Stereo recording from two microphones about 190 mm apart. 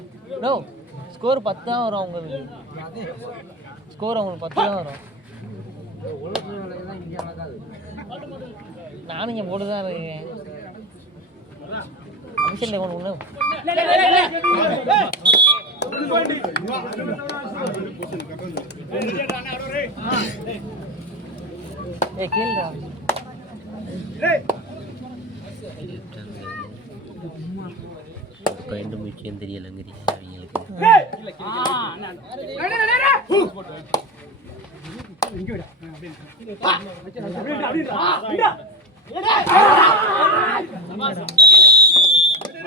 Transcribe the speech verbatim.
No score பத்து தான் வரும் அவங்களுக்கு. ஸ்கோர் அவங்களுக்கு பத்து தான் வரும். நானும் இங்கே போட்டு தான் இருக்கேன். அபிஷேக் ஒன்று ஒன்று ஏ கேளுடா. ரெண்டு முக்கியம் தெரியலங்கிறீங்க அவங்களுக்கு.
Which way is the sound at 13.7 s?
5° right (ahead or behind).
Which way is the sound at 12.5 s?
25° right (ahead or behind).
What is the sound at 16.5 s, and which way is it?
Speech, 60° left (ahead or behind).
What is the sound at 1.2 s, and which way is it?
Speech, 25° right (ahead or behind).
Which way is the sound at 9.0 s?
30° right (ahead or behind).